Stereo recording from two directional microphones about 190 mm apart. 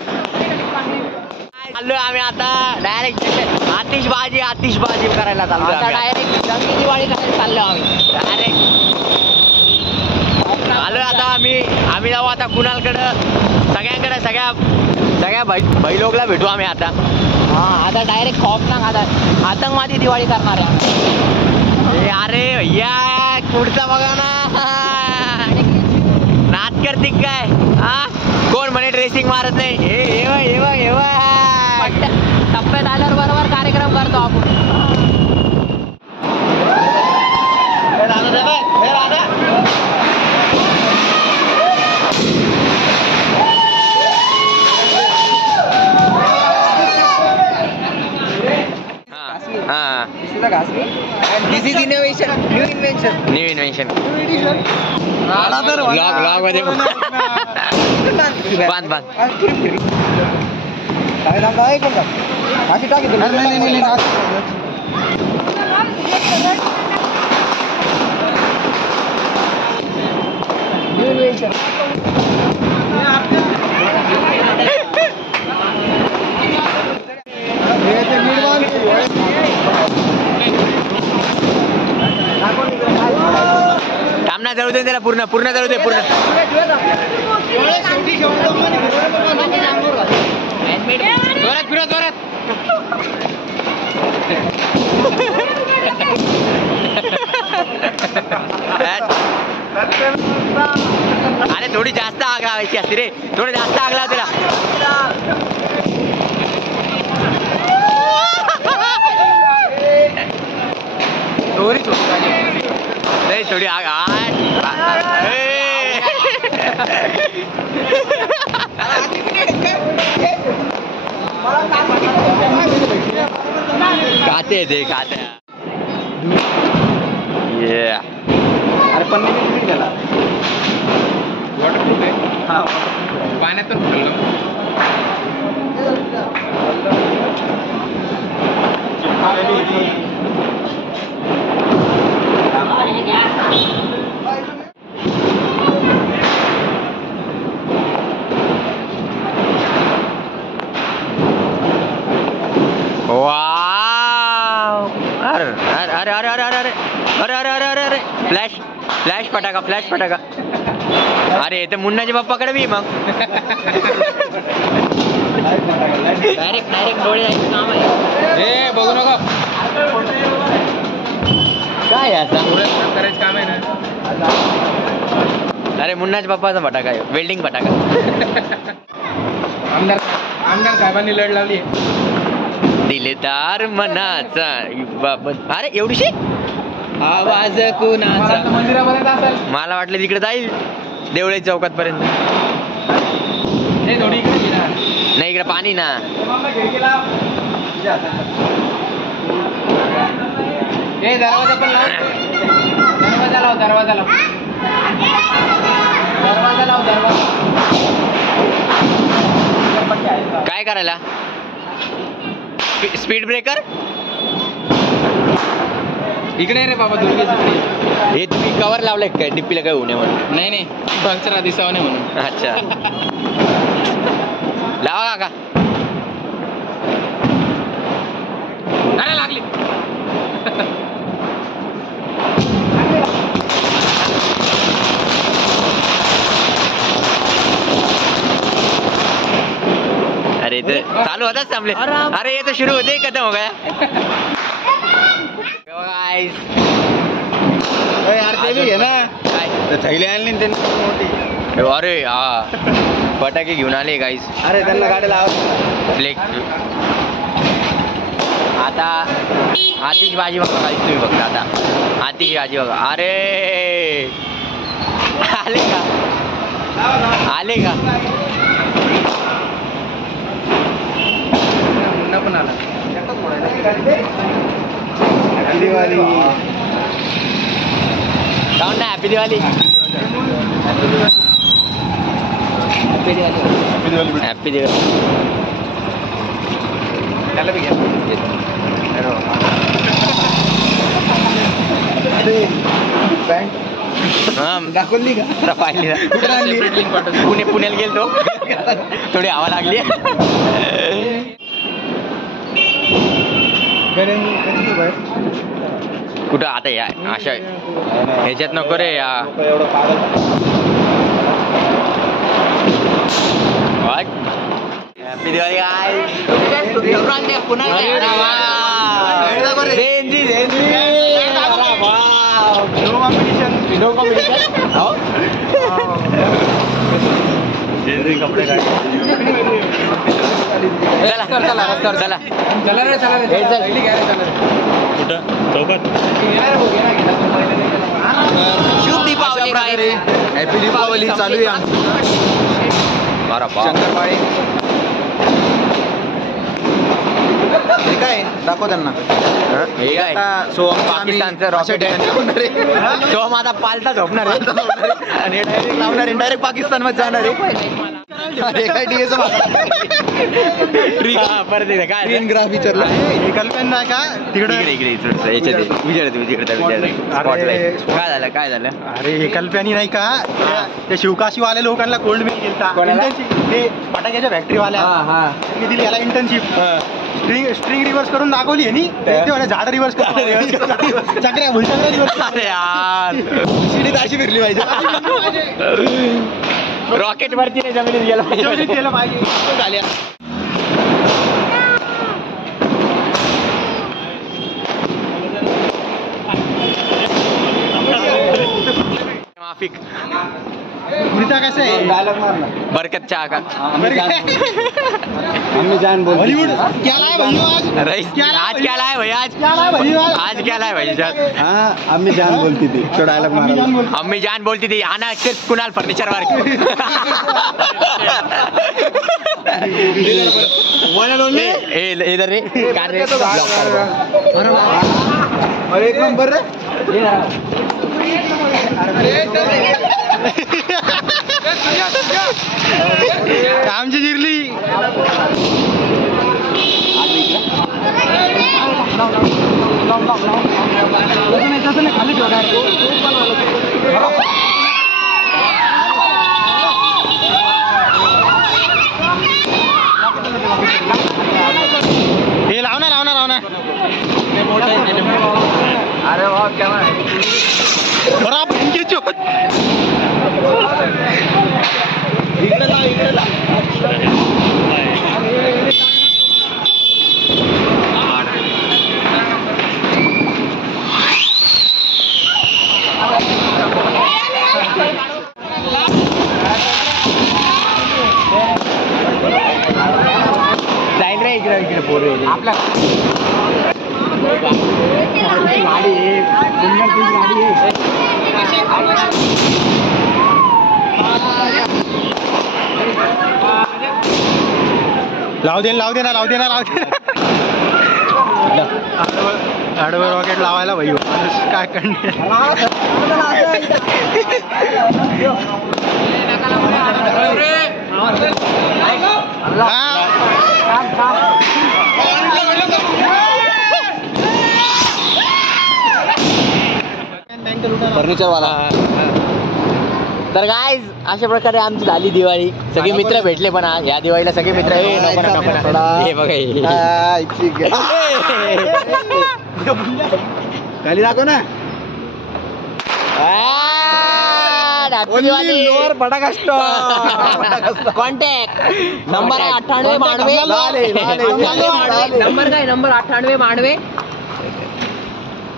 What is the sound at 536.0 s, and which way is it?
Speech, 10° right (ahead or behind).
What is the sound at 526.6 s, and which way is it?
Speech, centre (ahead or behind).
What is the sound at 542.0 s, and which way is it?
Speech, 50° left (ahead or behind).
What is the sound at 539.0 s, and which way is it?
Speech, 25° left (ahead or behind).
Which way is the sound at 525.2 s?
45° left (ahead or behind).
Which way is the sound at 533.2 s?
35° left (ahead or behind).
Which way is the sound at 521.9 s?
25° left (ahead or behind).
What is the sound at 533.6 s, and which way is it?
Baby cry, 20° left (ahead or behind).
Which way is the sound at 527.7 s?
15° right (ahead or behind).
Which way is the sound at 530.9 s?
40° left (ahead or behind).